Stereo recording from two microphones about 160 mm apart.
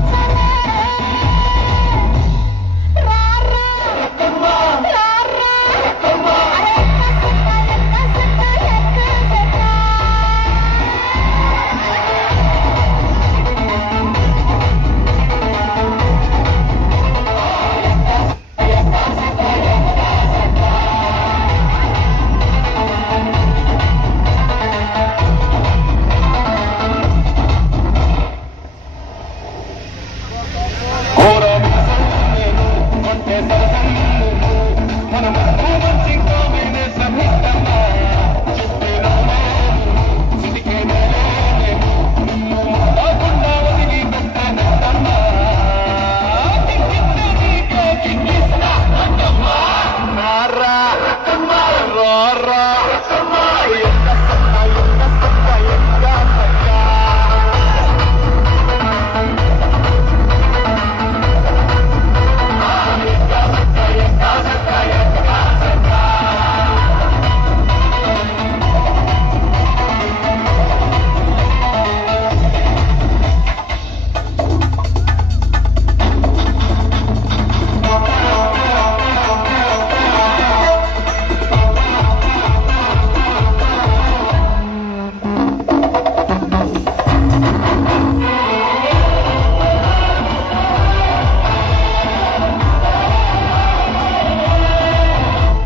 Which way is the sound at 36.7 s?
40° left (ahead or behind).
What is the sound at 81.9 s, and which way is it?
Music, 45° left (ahead or behind).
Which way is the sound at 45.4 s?
40° left (ahead or behind).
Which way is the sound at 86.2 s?
10° left (ahead or behind).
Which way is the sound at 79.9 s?
40° left (ahead or behind).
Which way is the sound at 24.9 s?
40° left (ahead or behind).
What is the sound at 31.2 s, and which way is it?
Music, 40° left (ahead or behind).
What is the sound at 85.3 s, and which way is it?
Music, 35° left (ahead or behind).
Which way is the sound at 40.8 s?
40° left (ahead or behind).